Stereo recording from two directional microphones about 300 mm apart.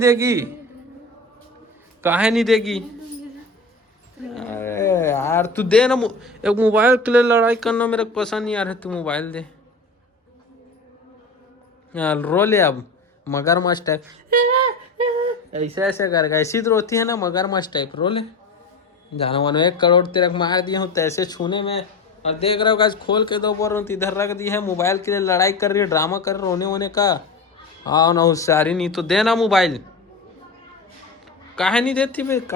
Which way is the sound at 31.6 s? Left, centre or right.
Centre.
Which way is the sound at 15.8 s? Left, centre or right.
Centre.